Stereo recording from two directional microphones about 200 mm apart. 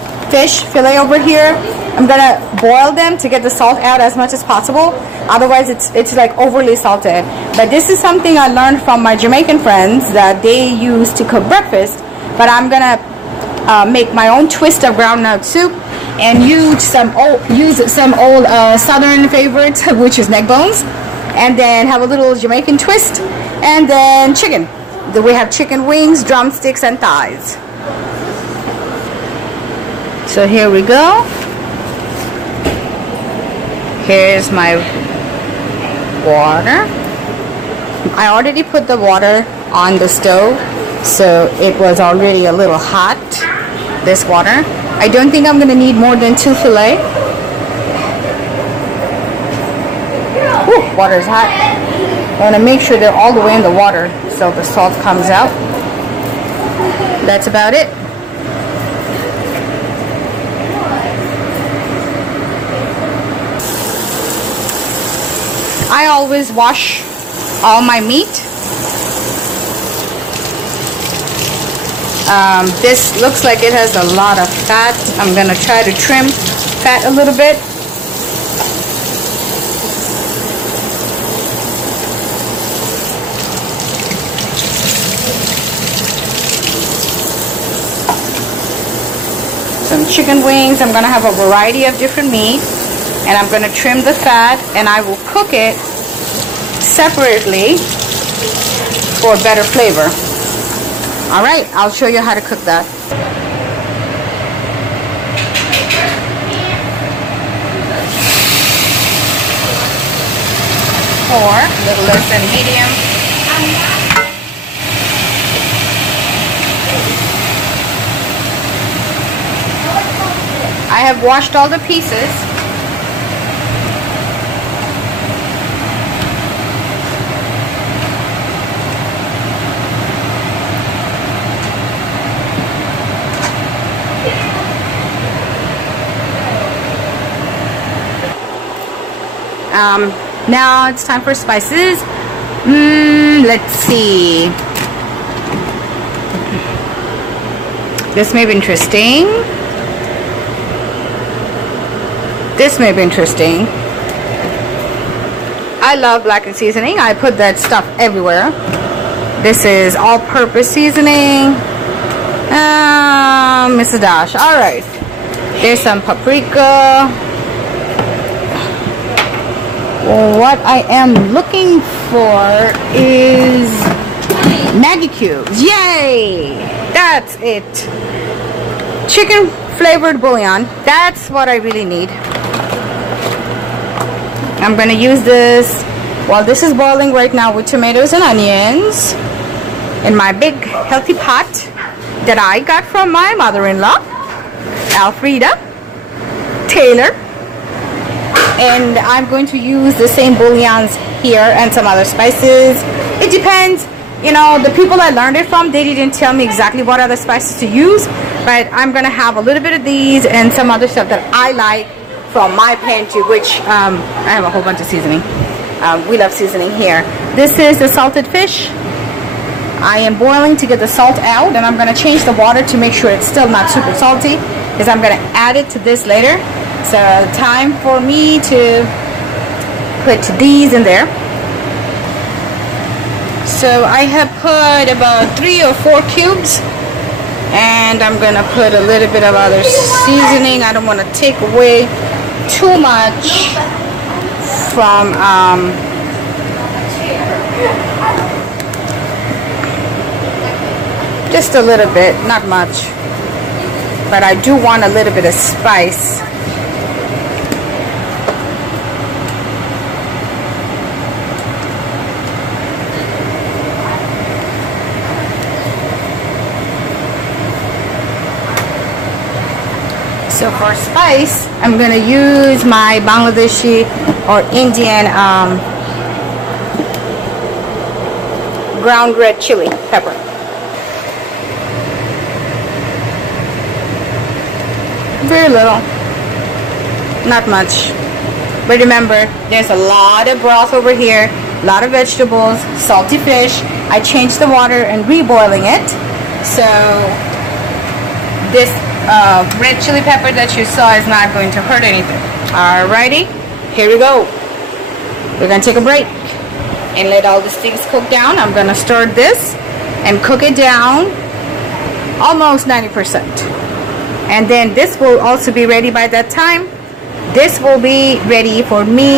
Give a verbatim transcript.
fish fillet over here. I'm gonna boil them to get the salt out as much as possible. Otherwise, it's it's like overly salted. But this is something I learned from my Jamaican friends that they use to cook breakfast. But I'm gonna uh, make my own twist of groundnut soup and use some old use some old uh, Southern favorites, which is neck bones, and then have a little Jamaican twist, and then chicken. We have chicken wings, drumsticks, and thighs. So here we go. Here's my water. I already put the water on the stove, so it was already a little hot, this water. I don't think I'm gonna need more than two fillet. Ooh, water is hot. I wanna make sure they're all the way in the water so the salt comes out. That's about it. I always wash all my meat. Um, this looks like it has a lot of fat. I'm gonna try to trim fat a little bit. Some chicken wings. I'm gonna have a variety of different meat. And I'm going to trim the fat, and I will cook it separately for better flavor. All right, I'll show you how to cook that. Or a little less than medium. I have washed all the pieces. Um, now it's time for spices. Mm, let's see. This may be interesting. This may be interesting. I love blackened seasoning. I put that stuff everywhere. This is all-purpose seasoning. Um, Missus Dash. All right. There's some paprika. What I am looking for is Maggi cubes. Yay! That's it. Chicken flavored bouillon. That's what I really need. I'm going to use this while this is boiling right now with tomatoes and onions in my big healthy pot that I got from my mother-in-law, Alfreda Taylor. And I'm going to use the same bouillons here and some other spices. It depends. You know, the people I learned it from, they didn't tell me exactly what other spices to use, but I'm going to have a little bit of these and some other stuff that I like from my pantry, which um, I have a whole bunch of seasoning. Um, we love seasoning here. This is the salted fish. I am boiling to get the salt out, and I'm going to change the water to make sure it's still not super salty, because I'm going to add it to this later. So time for me to put these in there. So I have put about three or four cubes, and I'm gonna put a little bit of other seasoning. I don't want to take away too much from um, just a little bit, not much, but I do want a little bit of spice. So for spice, I'm going to use my Bangladeshi or Indian um, ground red chili pepper. Very little, not much. But remember, there's a lot of broth over here, a lot of vegetables, salty fish. I changed the water and reboiling it. So this Uh, red chili pepper that you saw is not going to hurt anything. Alrighty, here we go. We're going to take a break and let all these things cook down. I'm going to stir this and cook it down almost ninety percent. And then this will also be ready by that time. This will be ready for me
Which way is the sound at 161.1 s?
25° right (ahead or behind).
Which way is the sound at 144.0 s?
15° right (ahead or behind).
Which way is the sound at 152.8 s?
5° right (ahead or behind).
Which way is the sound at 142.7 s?
5° left (ahead or behind).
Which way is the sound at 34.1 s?
5° right (ahead or behind).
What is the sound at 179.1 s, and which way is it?
Speech, 5° right (ahead or behind).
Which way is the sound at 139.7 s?
20° right (ahead or behind).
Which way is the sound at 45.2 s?
20° right (ahead or behind).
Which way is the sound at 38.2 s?
15° right (ahead or behind).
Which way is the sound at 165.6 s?
5° right (ahead or behind).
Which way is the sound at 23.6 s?
20° right (ahead or behind).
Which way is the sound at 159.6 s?
55° right (ahead or behind).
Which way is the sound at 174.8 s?
25° right (ahead or behind).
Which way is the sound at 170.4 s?
10° left (ahead or behind).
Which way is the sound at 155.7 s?
Centre (ahead or behind).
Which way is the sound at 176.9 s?
5° right (ahead or behind).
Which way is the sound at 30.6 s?
10° right (ahead or behind).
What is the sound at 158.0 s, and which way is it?
Speech, 10° left (ahead or behind).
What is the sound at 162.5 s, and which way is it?
Speech, 5° right (ahead or behind).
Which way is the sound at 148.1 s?
Centre (ahead or behind).